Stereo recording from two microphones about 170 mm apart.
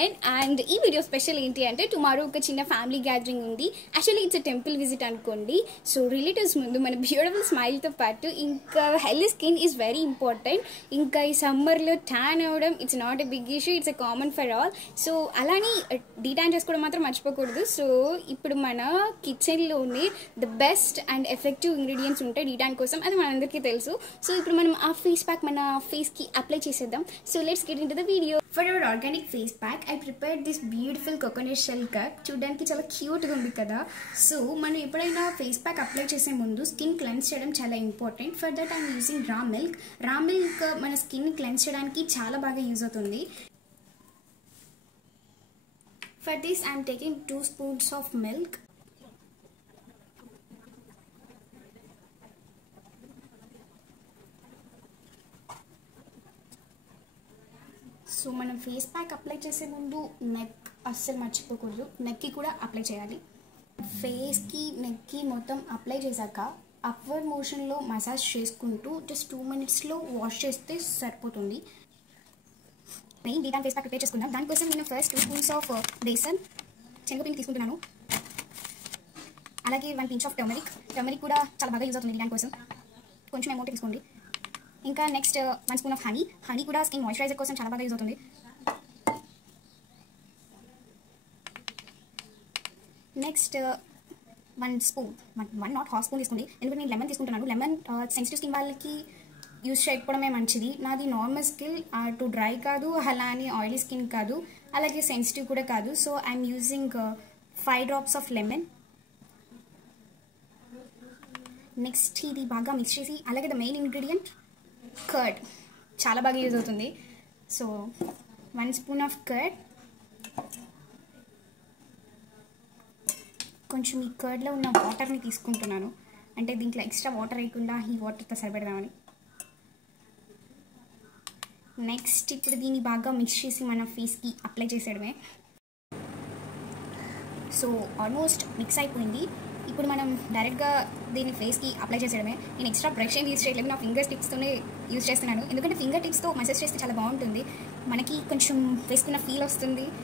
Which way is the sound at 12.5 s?
15° right (ahead or behind).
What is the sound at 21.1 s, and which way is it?
A woman's voice, 50° right (ahead or behind).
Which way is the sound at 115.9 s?
25° right (ahead or behind).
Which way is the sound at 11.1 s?
15° right (ahead or behind).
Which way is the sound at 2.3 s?
15° right (ahead or behind).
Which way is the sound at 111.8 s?
20° right (ahead or behind).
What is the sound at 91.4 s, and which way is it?
Computer keyboard, 10° right (ahead or behind).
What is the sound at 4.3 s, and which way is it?
A woman's voice, 15° right (ahead or behind).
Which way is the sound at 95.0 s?
15° right (ahead or behind).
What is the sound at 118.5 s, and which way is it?
A woman's voice, 20° right (ahead or behind).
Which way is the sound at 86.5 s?
15° right (ahead or behind).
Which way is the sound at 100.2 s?
20° right (ahead or behind).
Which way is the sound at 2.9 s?
50° right (ahead or behind).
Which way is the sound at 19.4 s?
15° right (ahead or behind).